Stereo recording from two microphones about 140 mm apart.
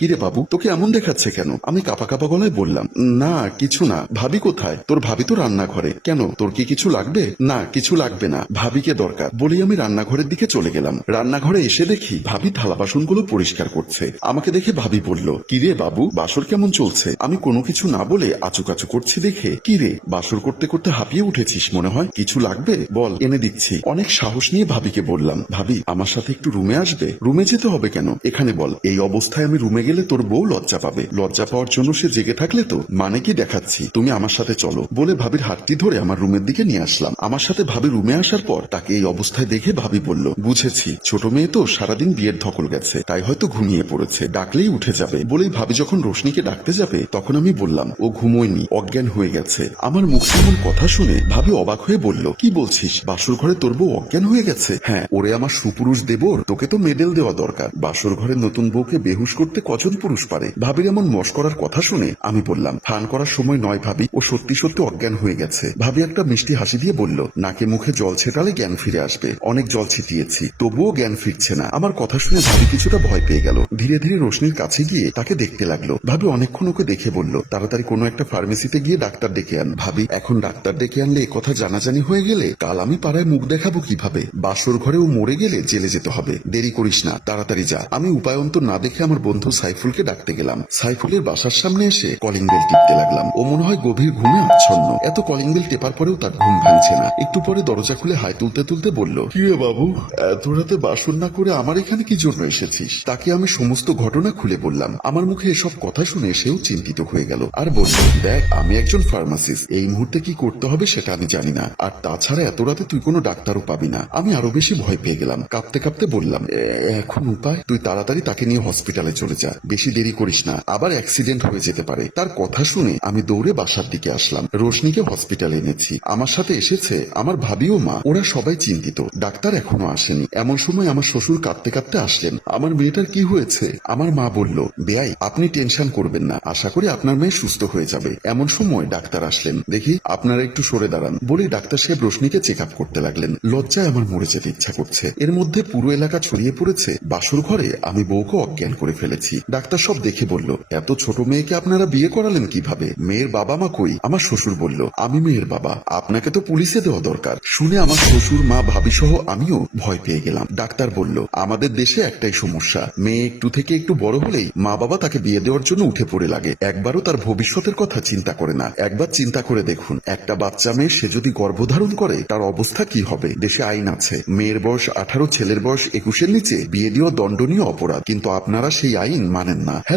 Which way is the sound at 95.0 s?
30° right (ahead or behind).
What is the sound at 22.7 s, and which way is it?
Speech, 15° right (ahead or behind).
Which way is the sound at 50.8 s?
15° right (ahead or behind).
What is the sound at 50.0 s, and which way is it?
Speech, centre (ahead or behind).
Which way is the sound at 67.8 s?
20° right (ahead or behind).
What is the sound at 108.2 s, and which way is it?
Speech, 30° right (ahead or behind).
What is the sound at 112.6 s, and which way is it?
Speech, 30° right (ahead or behind).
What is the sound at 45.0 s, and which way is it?
Speech, 15° right (ahead or behind).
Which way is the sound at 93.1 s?
30° right (ahead or behind).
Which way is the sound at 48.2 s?
5° right (ahead or behind).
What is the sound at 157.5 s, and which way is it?
Speech, 20° right (ahead or behind).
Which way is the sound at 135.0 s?
30° right (ahead or behind).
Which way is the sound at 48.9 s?
15° right (ahead or behind).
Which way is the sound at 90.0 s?
30° right (ahead or behind).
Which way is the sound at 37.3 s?
15° right (ahead or behind).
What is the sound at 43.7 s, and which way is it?
Speech, 15° right (ahead or behind).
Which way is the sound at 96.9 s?
35° right (ahead or behind).